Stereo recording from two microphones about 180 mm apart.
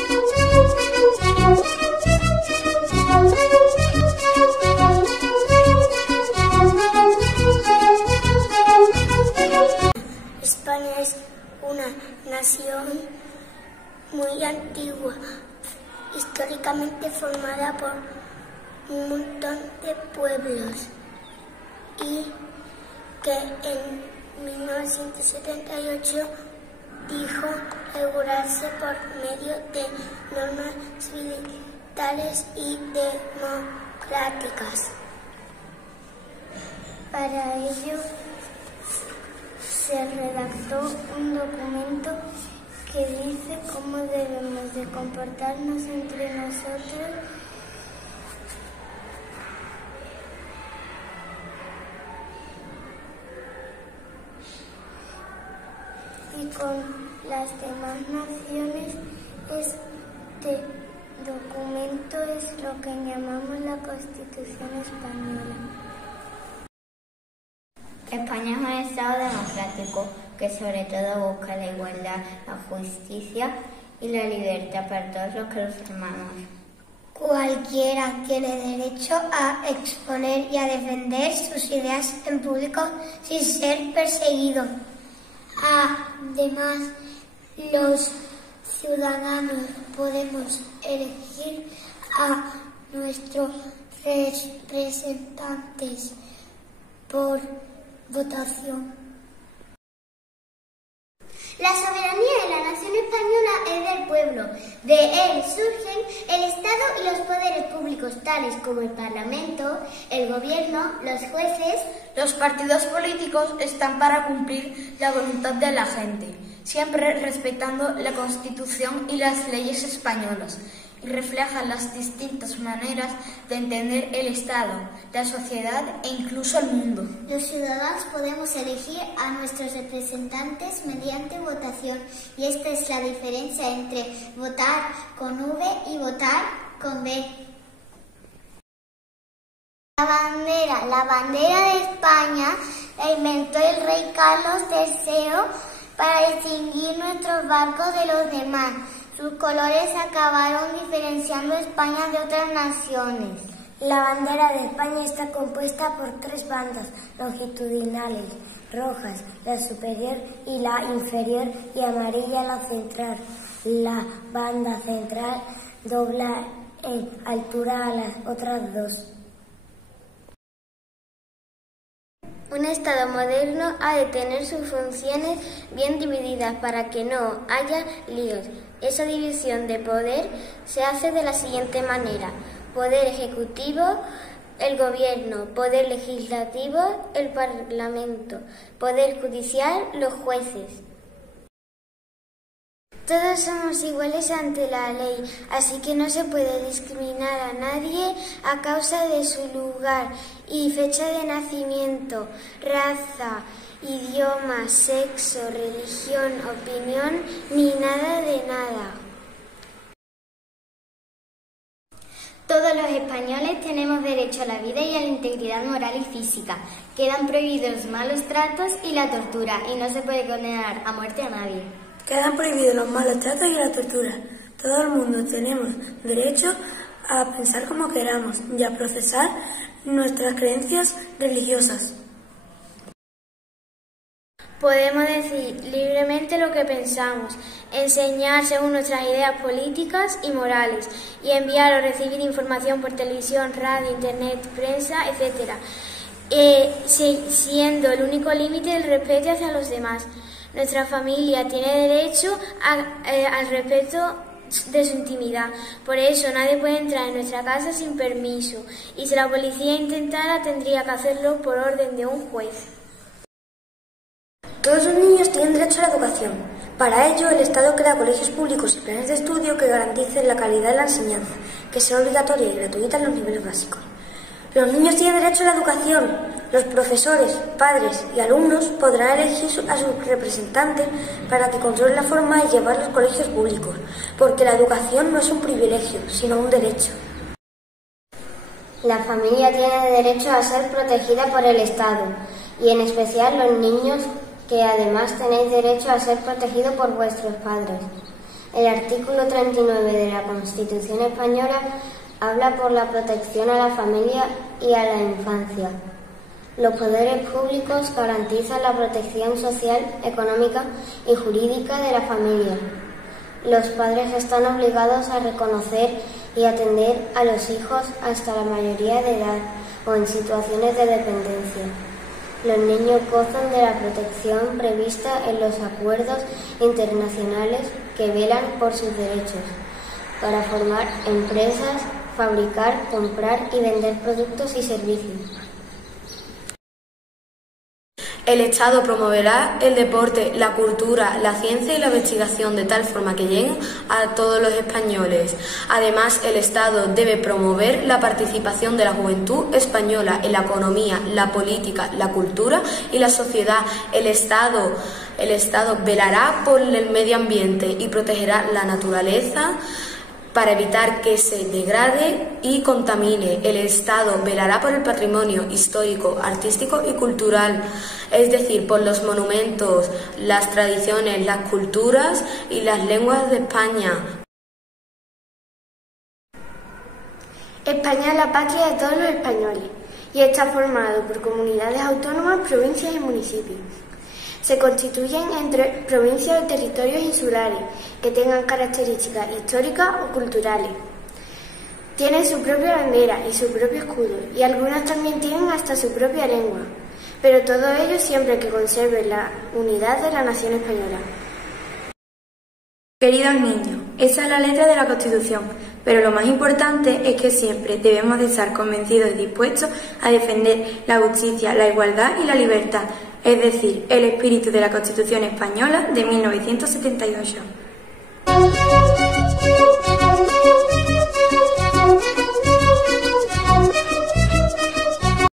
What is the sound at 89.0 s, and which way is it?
A child's voice, 15° left (ahead or behind).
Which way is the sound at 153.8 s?
10° left (ahead or behind).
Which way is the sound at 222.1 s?
10° left (ahead or behind).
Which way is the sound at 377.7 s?
Centre (ahead or behind).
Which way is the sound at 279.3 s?
20° left (ahead or behind).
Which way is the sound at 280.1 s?
5° right (ahead or behind).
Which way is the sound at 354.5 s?
Centre (ahead or behind).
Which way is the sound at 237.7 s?
20° left (ahead or behind).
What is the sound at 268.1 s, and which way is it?
A woman's voice, 20° left (ahead or behind).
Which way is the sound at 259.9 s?
5° right (ahead or behind).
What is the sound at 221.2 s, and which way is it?
A woman's voice, 10° right (ahead or behind).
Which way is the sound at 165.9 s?
10° left (ahead or behind).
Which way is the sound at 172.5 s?
Centre (ahead or behind).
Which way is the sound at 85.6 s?
15° left (ahead or behind).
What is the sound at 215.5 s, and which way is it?
A woman's voice, 10° right (ahead or behind).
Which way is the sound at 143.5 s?
15° right (ahead or behind).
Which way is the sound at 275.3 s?
Centre (ahead or behind).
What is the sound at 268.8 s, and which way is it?
A woman's voice, centre (ahead or behind).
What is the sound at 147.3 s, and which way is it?
Child singing, 10° right (ahead or behind).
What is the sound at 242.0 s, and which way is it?
A woman's voice, 20° left (ahead or behind).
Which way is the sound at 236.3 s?
5° right (ahead or behind).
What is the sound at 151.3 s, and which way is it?
Child singing, 10° right (ahead or behind).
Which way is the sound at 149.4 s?
10° right (ahead or behind).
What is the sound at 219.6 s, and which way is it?
A woman's voice, 10° left (ahead or behind).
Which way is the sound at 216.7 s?
10° left (ahead or behind).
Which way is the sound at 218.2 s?
10° right (ahead or behind).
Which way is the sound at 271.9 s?
5° right (ahead or behind).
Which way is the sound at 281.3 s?
Centre (ahead or behind).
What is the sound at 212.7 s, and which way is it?
A woman's voice, centre (ahead or behind).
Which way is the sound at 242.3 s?
5° right (ahead or behind).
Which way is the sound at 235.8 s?
5° right (ahead or behind).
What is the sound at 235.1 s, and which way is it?
A woman's voice, 20° left (ahead or behind).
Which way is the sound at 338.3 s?
Centre (ahead or behind).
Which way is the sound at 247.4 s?
5° right (ahead or behind).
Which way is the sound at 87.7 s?
30° left (ahead or behind).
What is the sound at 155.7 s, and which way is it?
A woman's voice, 10° left (ahead or behind).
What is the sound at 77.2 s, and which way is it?
Child singing, centre (ahead or behind).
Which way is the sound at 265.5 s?
Centre (ahead or behind).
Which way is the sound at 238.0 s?
Centre (ahead or behind).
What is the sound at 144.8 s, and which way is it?
A woman's voice, 10° left (ahead or behind).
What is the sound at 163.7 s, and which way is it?
A woman's voice, 10° left (ahead or behind).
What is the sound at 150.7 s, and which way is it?
A woman's voice, 10° left (ahead or behind).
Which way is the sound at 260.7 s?
5° right (ahead or behind).